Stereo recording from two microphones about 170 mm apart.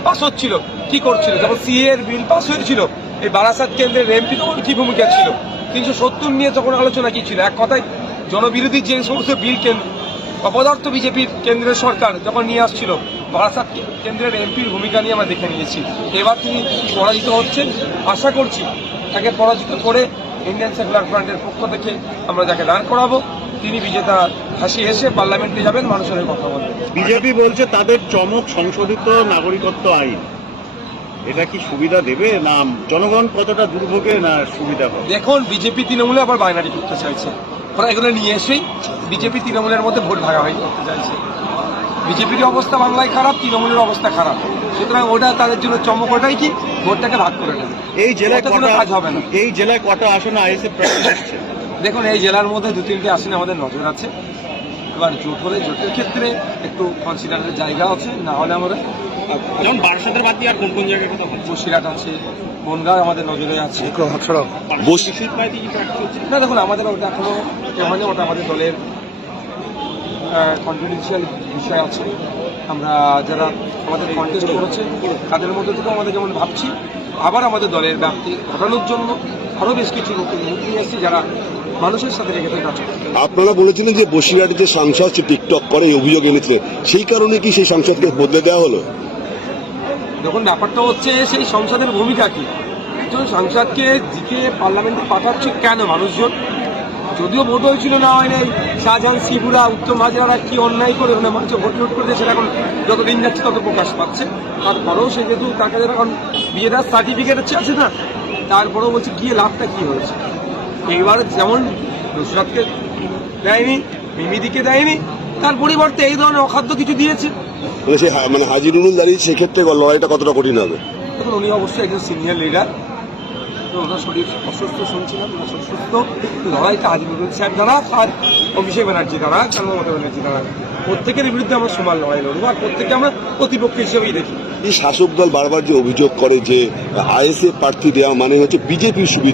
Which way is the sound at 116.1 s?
40° left (ahead or behind).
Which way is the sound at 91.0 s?
30° left (ahead or behind).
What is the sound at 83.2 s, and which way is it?
A man's voice, 50° left (ahead or behind).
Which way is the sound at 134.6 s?
45° left (ahead or behind).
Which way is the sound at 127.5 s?
40° left (ahead or behind).